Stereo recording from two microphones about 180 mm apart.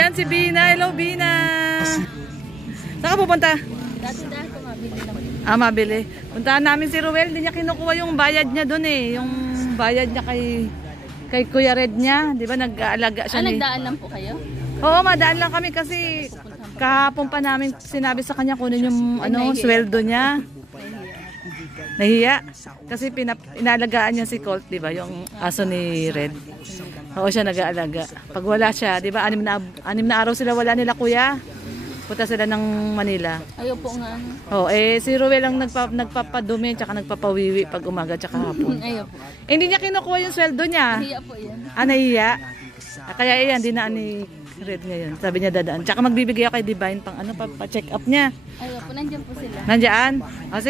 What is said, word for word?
Yan si Bina. Hello, Bina. Saan ka pupunta? Dati-dati ko mabili lang. Ah, mabili. Puntahan namin si Ruel. Hindi niya kinukuha yung bayad niya doon eh. Yung bayad niya kay kay Kuya Red niya. Di ba nag-aalaga siya? Ah, ni... nagdaan lang po kayo? Oo, madaan lang kami kasi kahapon pa namin sinabi sa kanya kunin yung ano, sweldo niya. Nahiya. Kasi pinap inalagaan niya si Colt, di ba? Yung aso ni Red. Oo, siya nag-aalaga. Pag wala siya, di ba? Anim na, anim na araw sila wala nila kuya. Punta sila ng Manila. Ayaw po nga. Oh, eh si Ruel lang nagpa, nagpapadumi tsaka nagpapawiwi pag umaga tsaka hapon. Ayaw po. Eh, hindi niya kinukuha yung sweldo niya. Nahiya po yan. Ah, nahiya. Ah, kaya yan, dinaan ni Red ngayon. Sabi niya dadaan. Tsaka magbibigay ako kay Divine pang ano, pa-check up niya. Ayaw po, nandiyan po sila. Nandiyan? Ah,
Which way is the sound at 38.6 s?
Centre (ahead or behind).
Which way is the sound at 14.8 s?
15° left (ahead or behind).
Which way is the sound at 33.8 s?
Centre (ahead or behind).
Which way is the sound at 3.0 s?
Centre (ahead or behind).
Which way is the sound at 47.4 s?
10° right (ahead or behind).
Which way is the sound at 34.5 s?
20° left (ahead or behind).